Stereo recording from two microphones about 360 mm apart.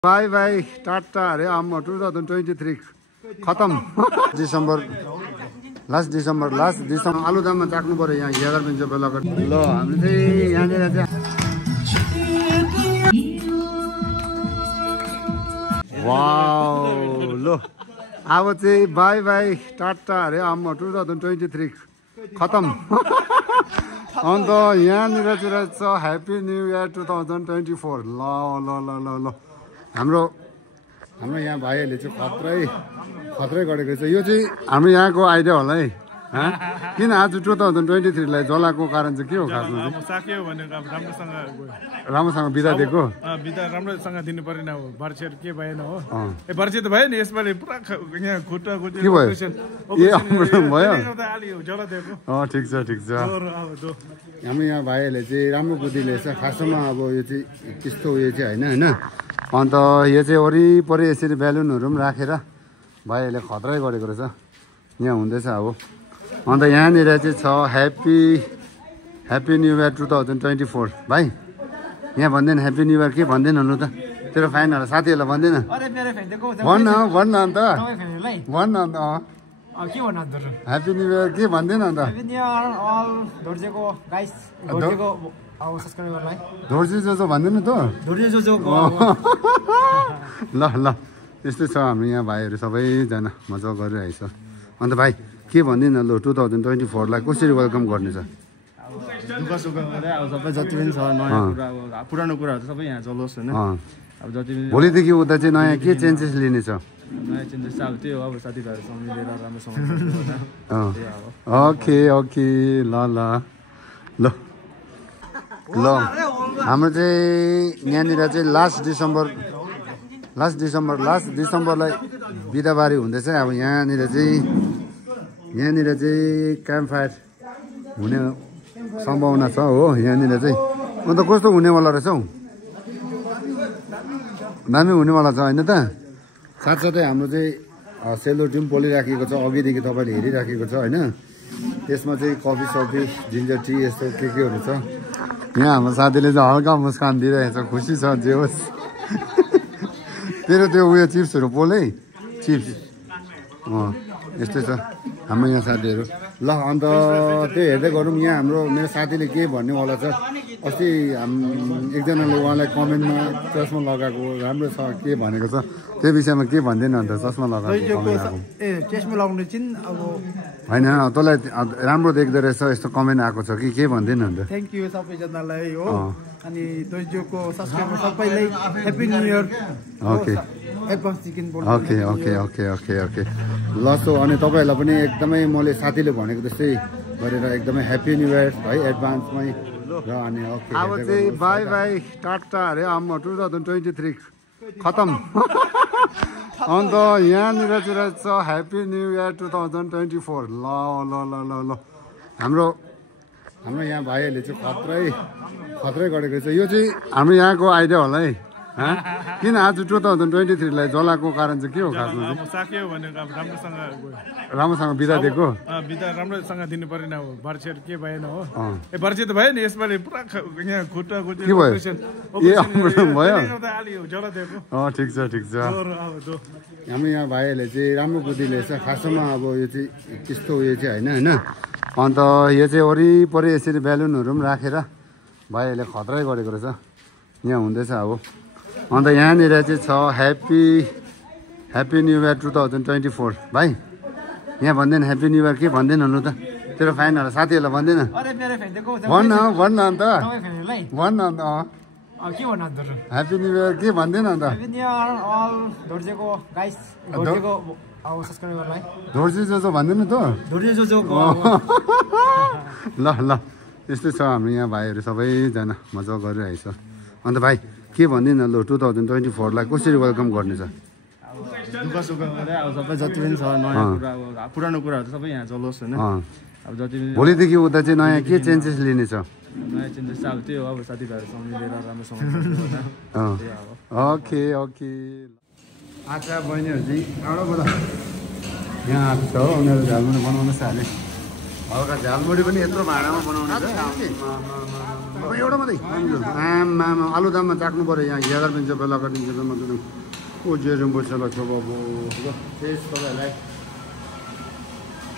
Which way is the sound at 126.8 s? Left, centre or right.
Centre.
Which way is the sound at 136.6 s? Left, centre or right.
Right.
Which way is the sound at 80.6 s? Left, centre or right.
Centre.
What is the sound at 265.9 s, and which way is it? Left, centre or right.
A man's voice, left.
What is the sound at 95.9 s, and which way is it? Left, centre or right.
A man's voice, left.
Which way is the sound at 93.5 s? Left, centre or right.
Left.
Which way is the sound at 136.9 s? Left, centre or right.
Centre.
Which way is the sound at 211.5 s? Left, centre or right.
Centre.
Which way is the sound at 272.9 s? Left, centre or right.
Centre.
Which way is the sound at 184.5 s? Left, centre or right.
Centre.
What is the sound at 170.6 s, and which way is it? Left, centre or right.
A man's voice, centre.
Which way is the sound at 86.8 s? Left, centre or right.
Centre.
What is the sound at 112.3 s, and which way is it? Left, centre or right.
Mantra, right.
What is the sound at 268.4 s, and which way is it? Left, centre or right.
A man's voice, left.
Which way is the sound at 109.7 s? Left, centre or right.
Centre.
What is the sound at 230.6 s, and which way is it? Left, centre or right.
A man's voice, centre.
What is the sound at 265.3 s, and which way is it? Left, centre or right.
Speech, left.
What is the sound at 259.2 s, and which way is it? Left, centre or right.
A man's voice, centre.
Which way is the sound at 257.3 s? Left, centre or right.
Centre.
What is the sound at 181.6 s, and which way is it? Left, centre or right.
A man's voice, centre.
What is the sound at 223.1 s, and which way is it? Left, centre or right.
A man's voice, centre.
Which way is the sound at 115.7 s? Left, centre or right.
Centre.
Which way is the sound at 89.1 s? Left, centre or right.
Centre.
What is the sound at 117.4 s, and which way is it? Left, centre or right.
Speech, centre.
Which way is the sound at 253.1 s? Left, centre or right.
Centre.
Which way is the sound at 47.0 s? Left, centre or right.
Centre.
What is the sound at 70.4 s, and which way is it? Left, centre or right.
A man's voice, centre.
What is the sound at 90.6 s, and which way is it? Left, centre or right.
A man's voice, centre.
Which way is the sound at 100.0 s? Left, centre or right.
Centre.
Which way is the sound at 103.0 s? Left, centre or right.
Centre.